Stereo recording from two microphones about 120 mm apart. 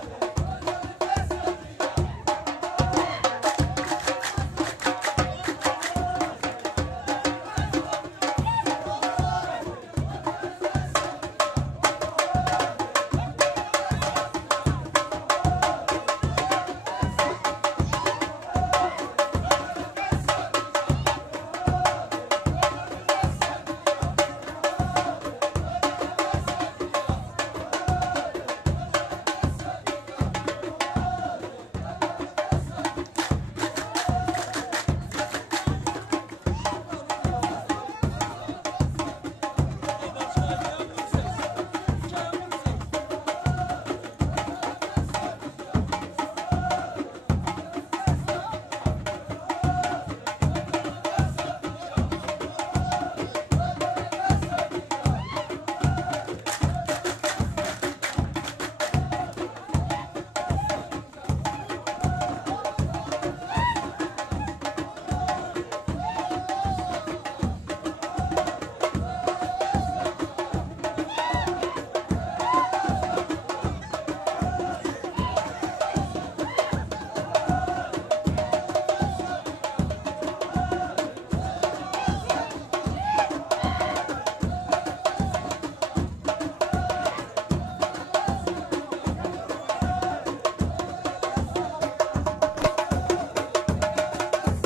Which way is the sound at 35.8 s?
25° right (ahead or behind).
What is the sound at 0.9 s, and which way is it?
Music, 35° right (ahead or behind).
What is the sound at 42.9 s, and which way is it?
Music, 15° right (ahead or behind).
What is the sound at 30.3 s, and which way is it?
Music, centre (ahead or behind).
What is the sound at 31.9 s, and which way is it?
Music, 15° right (ahead or behind).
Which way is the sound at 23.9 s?
25° right (ahead or behind).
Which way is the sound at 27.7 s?
35° right (ahead or behind).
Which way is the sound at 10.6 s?
25° right (ahead or behind).